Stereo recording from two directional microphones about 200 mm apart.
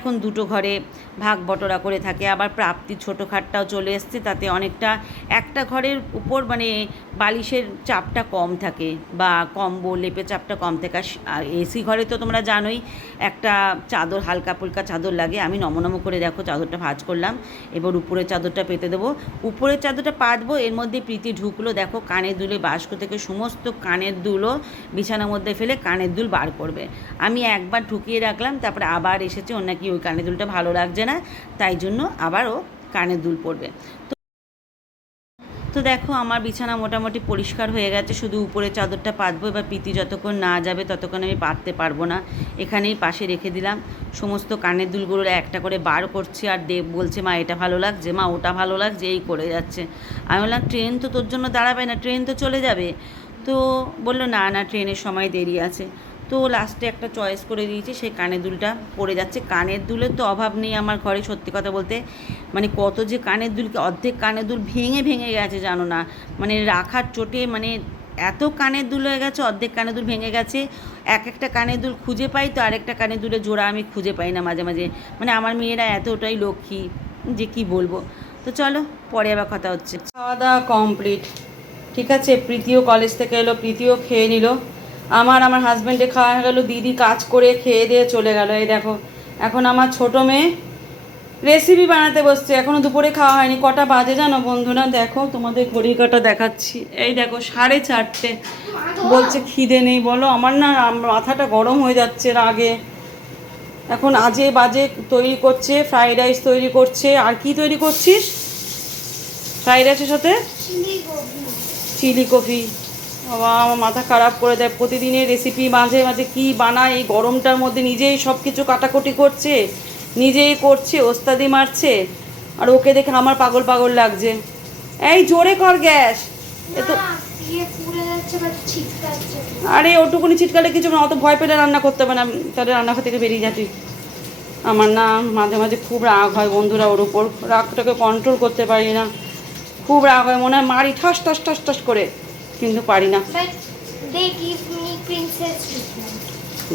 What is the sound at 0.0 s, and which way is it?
A woman's voice, centre (ahead or behind).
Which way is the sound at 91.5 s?
5° right (ahead or behind).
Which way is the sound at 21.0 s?
5° left (ahead or behind).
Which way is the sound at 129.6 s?
5° right (ahead or behind).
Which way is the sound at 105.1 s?
10° right (ahead or behind).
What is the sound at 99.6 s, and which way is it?
A man's voice, 10° right (ahead or behind).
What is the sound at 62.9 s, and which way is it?
A woman's voice, centre (ahead or behind).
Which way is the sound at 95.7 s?
30° right (ahead or behind).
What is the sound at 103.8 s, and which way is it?
A man's voice, 10° right (ahead or behind).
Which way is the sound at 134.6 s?
5° right (ahead or behind).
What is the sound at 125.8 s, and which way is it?
Speech, 5° right (ahead or behind).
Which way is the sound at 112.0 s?
5° right (ahead or behind).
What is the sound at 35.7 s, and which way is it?
Speech, 5° left (ahead or behind).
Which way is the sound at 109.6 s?
5° right (ahead or behind).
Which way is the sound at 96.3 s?
Centre (ahead or behind).